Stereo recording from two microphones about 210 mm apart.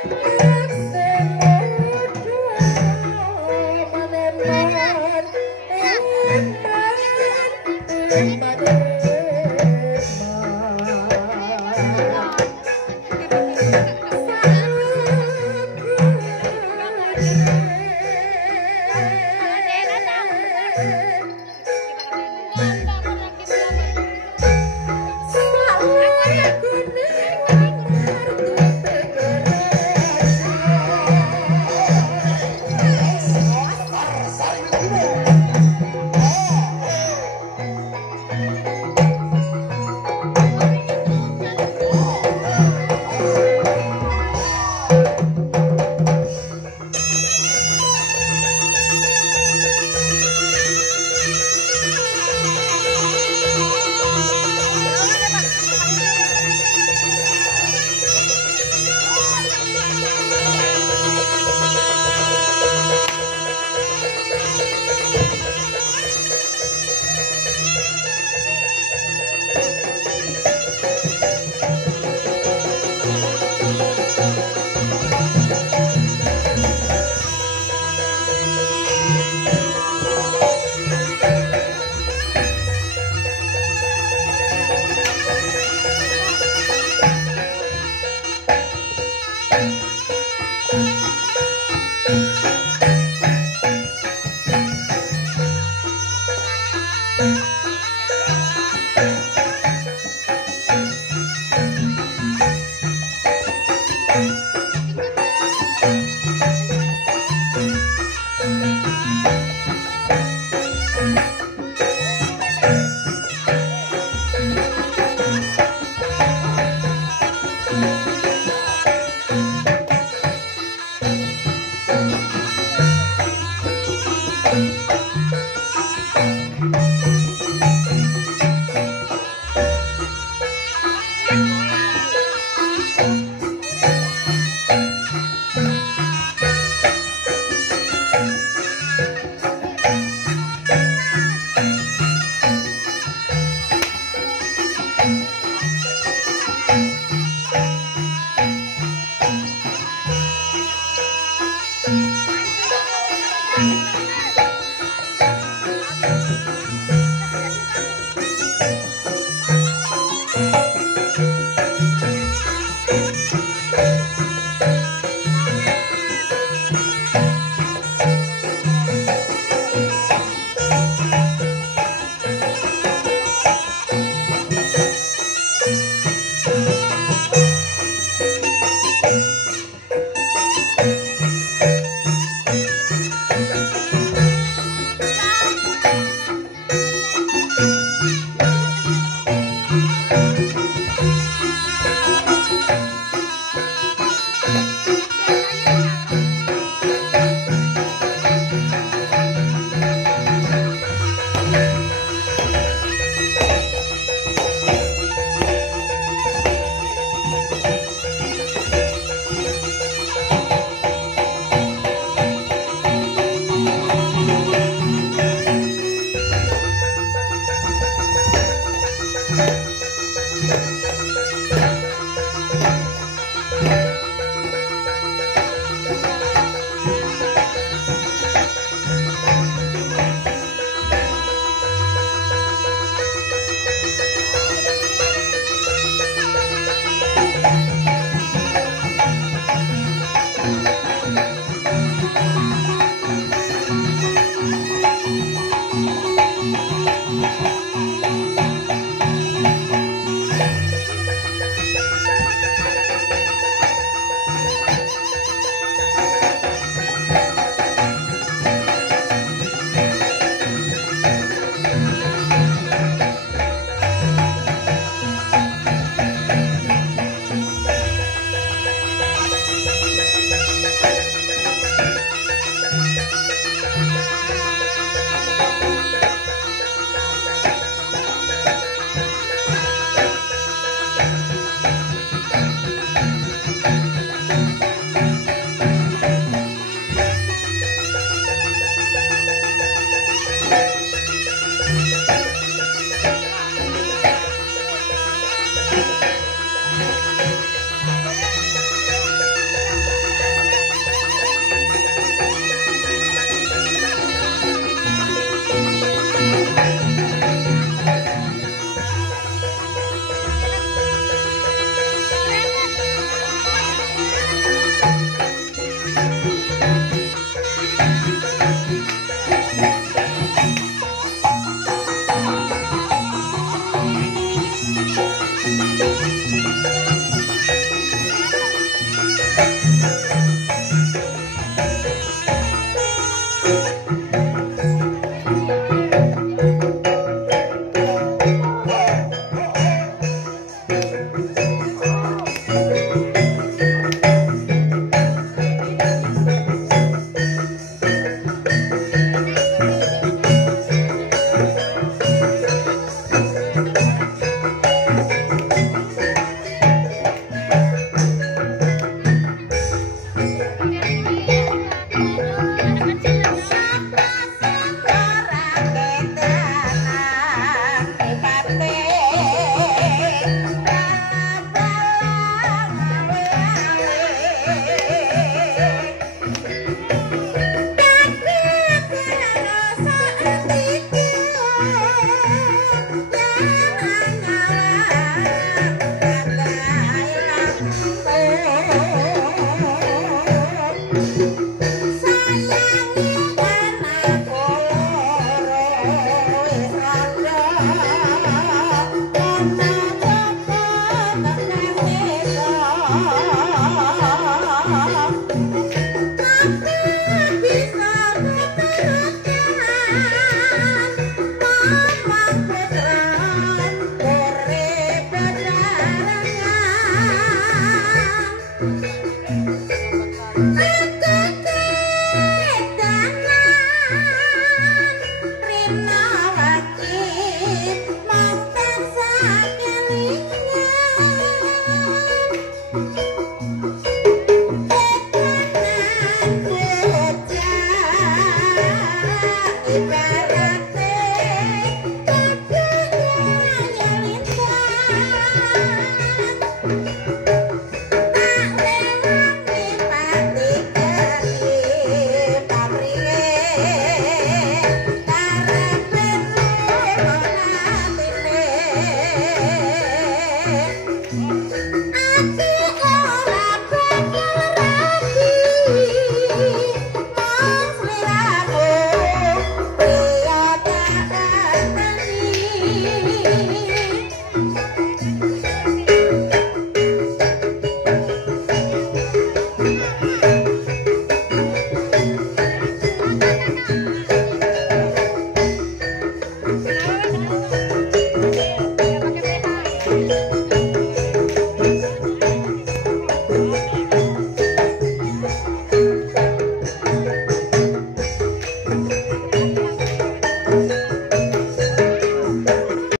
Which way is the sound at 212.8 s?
30° right (ahead or behind).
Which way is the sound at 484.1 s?
45° right (ahead or behind).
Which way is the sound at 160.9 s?
50° right (ahead or behind).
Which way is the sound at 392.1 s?
40° right (ahead or behind).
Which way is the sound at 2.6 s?
55° right (ahead or behind).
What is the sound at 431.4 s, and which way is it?
Music, 30° right (ahead or behind).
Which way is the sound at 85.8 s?
45° right (ahead or behind).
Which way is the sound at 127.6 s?
50° right (ahead or behind).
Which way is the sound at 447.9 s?
45° right (ahead or behind).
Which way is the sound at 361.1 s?
30° right (ahead or behind).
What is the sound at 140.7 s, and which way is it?
Music, 55° right (ahead or behind).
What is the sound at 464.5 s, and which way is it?
Yodeling, centre (ahead or behind).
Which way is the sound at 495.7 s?
50° right (ahead or behind).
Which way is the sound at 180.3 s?
35° right (ahead or behind).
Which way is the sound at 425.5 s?
50° right (ahead or behind).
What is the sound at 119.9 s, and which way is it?
Music, 55° right (ahead or behind).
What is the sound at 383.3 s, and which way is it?
Music, 55° right (ahead or behind).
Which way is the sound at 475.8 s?
50° right (ahead or behind).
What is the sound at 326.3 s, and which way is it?
Bagpipes, 40° right (ahead or behind).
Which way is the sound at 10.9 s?
55° right (ahead or behind).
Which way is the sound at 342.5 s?
45° right (ahead or behind).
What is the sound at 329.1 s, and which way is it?
Music, 50° right (ahead or behind).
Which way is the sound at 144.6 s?
40° right (ahead or behind).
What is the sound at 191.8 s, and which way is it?
Music, 50° right (ahead or behind).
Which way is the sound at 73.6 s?
40° right (ahead or behind).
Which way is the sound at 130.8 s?
50° right (ahead or behind).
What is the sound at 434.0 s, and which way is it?
Music, 30° right (ahead or behind).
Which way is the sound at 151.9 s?
40° right (ahead or behind).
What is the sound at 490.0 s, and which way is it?
Music, 45° right (ahead or behind).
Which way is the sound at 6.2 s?
50° right (ahead or behind).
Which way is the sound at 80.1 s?
25° right (ahead or behind).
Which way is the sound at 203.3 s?
30° right (ahead or behind).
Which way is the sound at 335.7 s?
50° right (ahead or behind).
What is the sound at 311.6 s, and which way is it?
Music, 50° right (ahead or behind).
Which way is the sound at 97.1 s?
50° right (ahead or behind).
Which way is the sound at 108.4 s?
50° right (ahead or behind).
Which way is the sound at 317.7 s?
50° right (ahead or behind).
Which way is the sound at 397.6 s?
40° right (ahead or behind).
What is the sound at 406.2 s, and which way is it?
Music, 45° right (ahead or behind).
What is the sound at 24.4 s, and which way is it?
Music, 55° right (ahead or behind).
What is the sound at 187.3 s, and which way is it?
Music, 55° right (ahead or behind).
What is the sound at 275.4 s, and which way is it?
Music, 50° right (ahead or behind).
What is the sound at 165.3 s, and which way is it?
Music, 50° right (ahead or behind).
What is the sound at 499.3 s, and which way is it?
Music, 55° right (ahead or behind).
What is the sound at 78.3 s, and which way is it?
Music, 40° right (ahead or behind).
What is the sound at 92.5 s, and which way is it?
Music, 50° right (ahead or behind).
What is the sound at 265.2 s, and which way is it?
Music, 50° right (ahead or behind).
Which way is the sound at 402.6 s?
30° right (ahead or behind).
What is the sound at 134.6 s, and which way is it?
Bagpipes, 50° right (ahead or behind).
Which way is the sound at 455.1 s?
45° right (ahead or behind).